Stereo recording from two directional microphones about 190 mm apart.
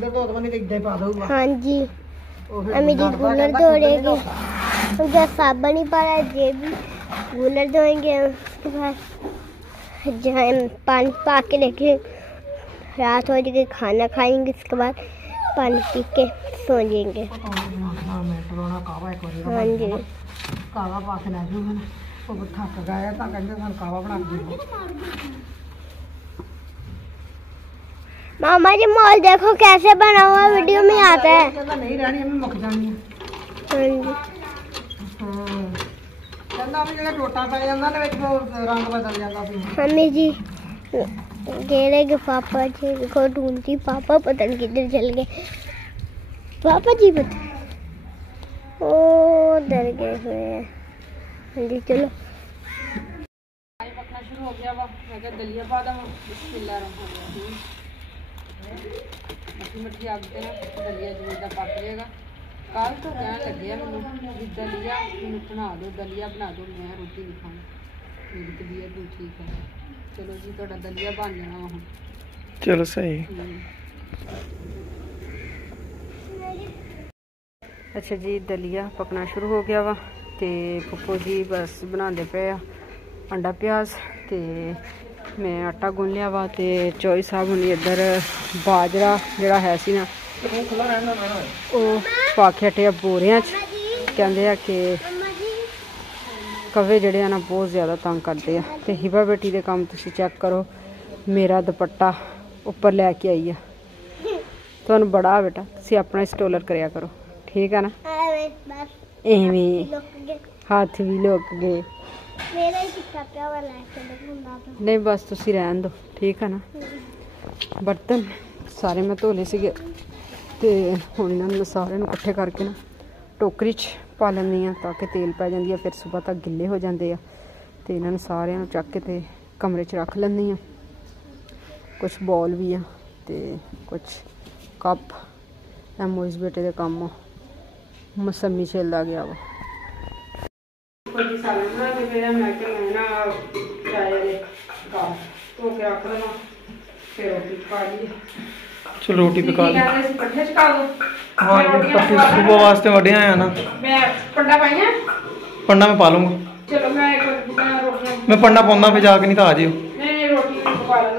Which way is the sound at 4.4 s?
5° left (ahead or behind).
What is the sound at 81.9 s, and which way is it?
Speech, 10° right (ahead or behind).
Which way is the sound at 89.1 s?
5° right (ahead or behind).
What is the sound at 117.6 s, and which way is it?
Speech, 10° right (ahead or behind).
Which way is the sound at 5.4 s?
20° right (ahead or behind).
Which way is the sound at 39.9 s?
15° right (ahead or behind).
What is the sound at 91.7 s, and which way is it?
Speech, 5° right (ahead or behind).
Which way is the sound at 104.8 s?
10° right (ahead or behind).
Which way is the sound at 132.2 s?
10° right (ahead or behind).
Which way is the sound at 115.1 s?
20° right (ahead or behind).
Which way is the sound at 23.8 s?
5° right (ahead or behind).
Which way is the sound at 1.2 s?
15° right (ahead or behind).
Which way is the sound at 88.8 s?
15° right (ahead or behind).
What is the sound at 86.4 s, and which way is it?
Speech, 25° right (ahead or behind).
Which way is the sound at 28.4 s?
10° right (ahead or behind).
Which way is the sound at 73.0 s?
5° right (ahead or behind).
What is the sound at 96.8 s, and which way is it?
A child's voice, 15° right (ahead or behind).